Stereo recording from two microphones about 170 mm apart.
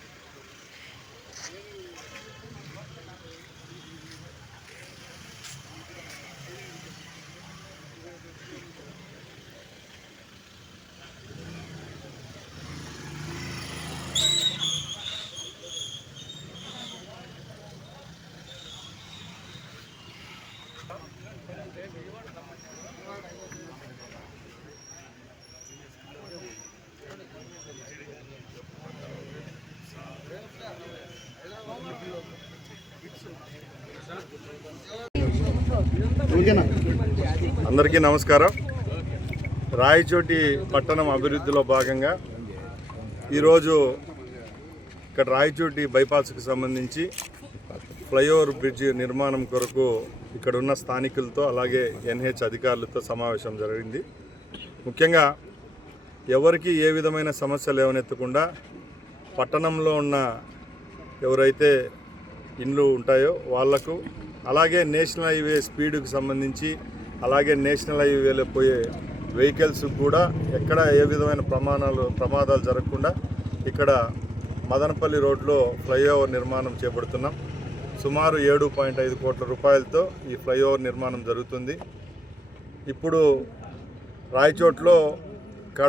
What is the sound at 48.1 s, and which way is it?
Speech, 20° right (ahead or behind).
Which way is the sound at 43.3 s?
20° right (ahead or behind).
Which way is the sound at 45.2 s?
15° right (ahead or behind).